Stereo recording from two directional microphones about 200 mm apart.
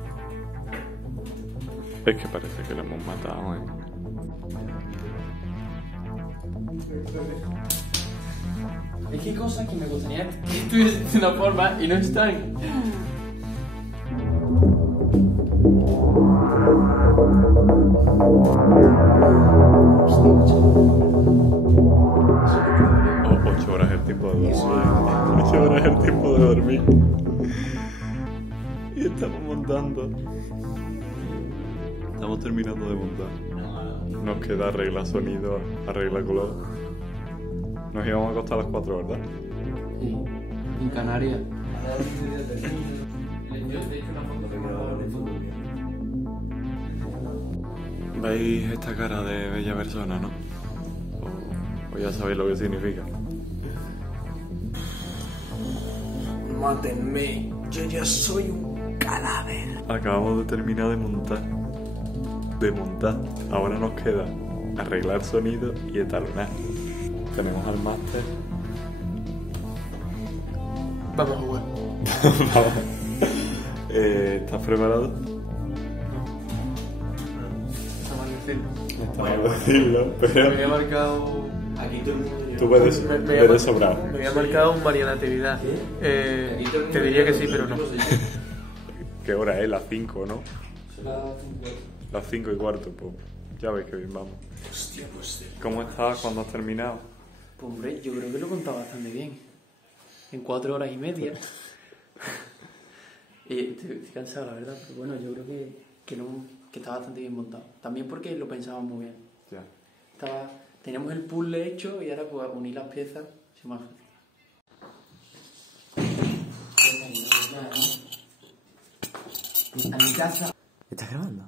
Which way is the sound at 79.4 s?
40° left (ahead or behind).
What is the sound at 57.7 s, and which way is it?
Speech, centre (ahead or behind).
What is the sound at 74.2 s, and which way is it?
Speech, centre (ahead or behind).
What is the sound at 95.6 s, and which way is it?
Speech, 10° left (ahead or behind).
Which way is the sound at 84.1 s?
10° right (ahead or behind).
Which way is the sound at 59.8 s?
5° left (ahead or behind).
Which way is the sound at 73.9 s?
15° left (ahead or behind).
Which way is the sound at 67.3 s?
30° left (ahead or behind).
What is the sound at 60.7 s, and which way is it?
Speech, centre (ahead or behind).